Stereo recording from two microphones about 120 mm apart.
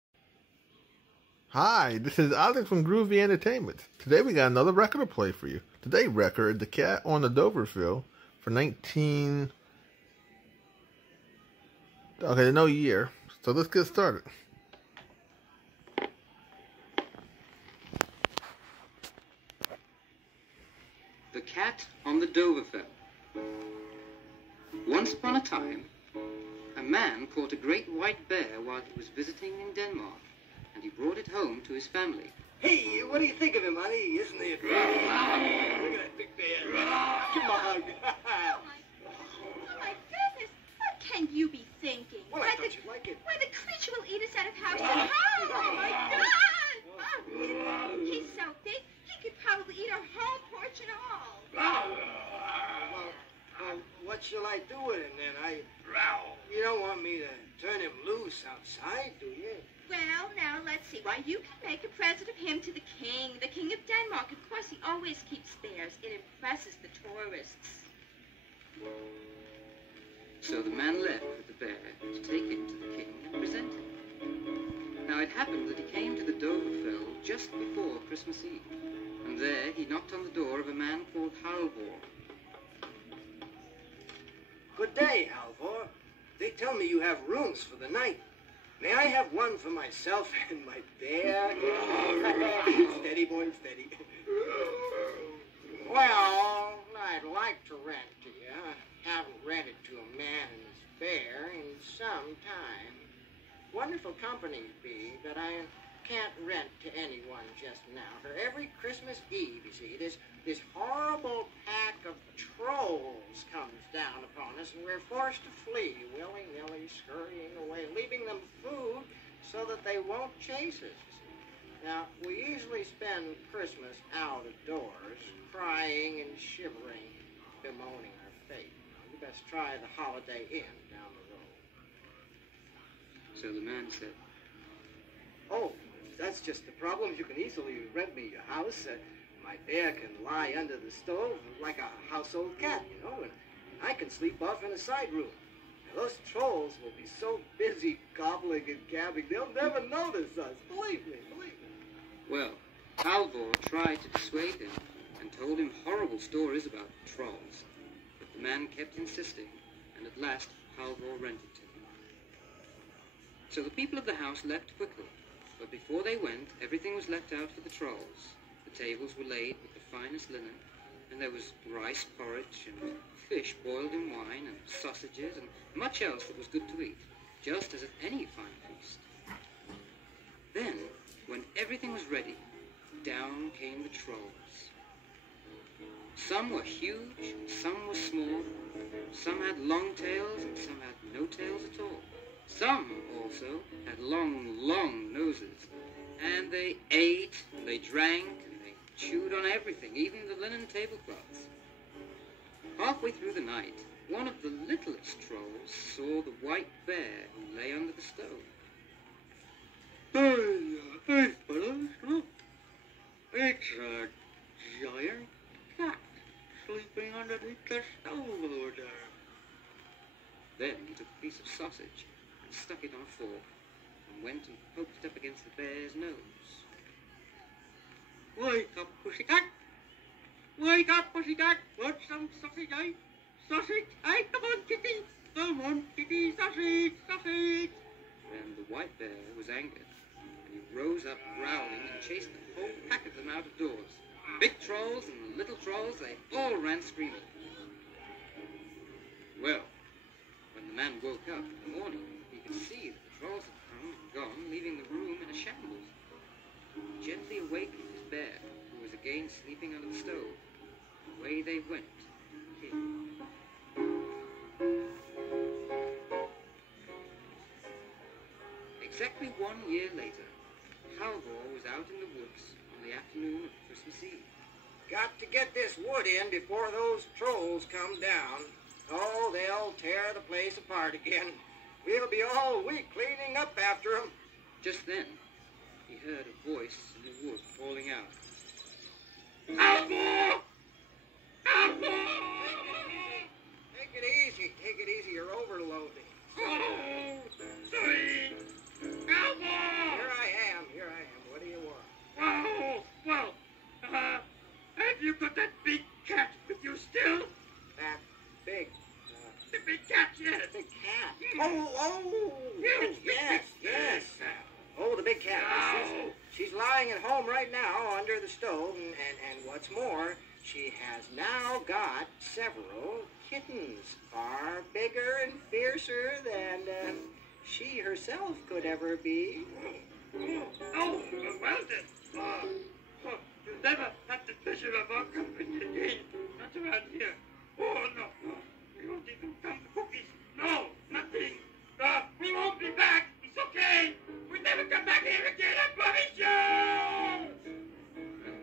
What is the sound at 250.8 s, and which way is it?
Speech, 10° right (ahead or behind).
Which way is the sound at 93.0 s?
15° left (ahead or behind).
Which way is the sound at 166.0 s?
15° right (ahead or behind).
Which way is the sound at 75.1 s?
10° right (ahead or behind).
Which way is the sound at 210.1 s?
10° right (ahead or behind).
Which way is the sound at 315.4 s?
15° right (ahead or behind).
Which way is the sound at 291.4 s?
10° right (ahead or behind).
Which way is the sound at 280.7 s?
15° left (ahead or behind).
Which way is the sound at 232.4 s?
10° right (ahead or behind).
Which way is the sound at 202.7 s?
10° right (ahead or behind).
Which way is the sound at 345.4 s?
20° right (ahead or behind).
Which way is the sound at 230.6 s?
10° right (ahead or behind).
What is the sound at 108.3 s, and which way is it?
Speech, 15° left (ahead or behind).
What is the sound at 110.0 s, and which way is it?
Speech, 15° left (ahead or behind).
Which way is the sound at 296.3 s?
15° right (ahead or behind).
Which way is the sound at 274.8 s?
15° left (ahead or behind).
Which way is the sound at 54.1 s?
15° left (ahead or behind).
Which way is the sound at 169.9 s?
15° right (ahead or behind).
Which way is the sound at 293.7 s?
15° left (ahead or behind).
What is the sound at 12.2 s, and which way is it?
Speech, centre (ahead or behind).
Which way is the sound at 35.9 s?
20° left (ahead or behind).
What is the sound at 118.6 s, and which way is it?
Music, 20° left (ahead or behind).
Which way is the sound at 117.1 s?
10° left (ahead or behind).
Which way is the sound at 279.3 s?
15° left (ahead or behind).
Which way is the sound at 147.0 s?
15° left (ahead or behind).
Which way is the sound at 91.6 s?
15° right (ahead or behind).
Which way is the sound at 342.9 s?
15° left (ahead or behind).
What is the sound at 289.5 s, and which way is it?
Music, 15° right (ahead or behind).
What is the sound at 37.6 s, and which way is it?
Speech, 15° left (ahead or behind).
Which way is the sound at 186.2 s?
15° right (ahead or behind).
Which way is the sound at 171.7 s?
15° right (ahead or behind).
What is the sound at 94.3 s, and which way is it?
Whimper, 15° right (ahead or behind).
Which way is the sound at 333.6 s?
15° right (ahead or behind).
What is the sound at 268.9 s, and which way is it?
Speech, 10° right (ahead or behind).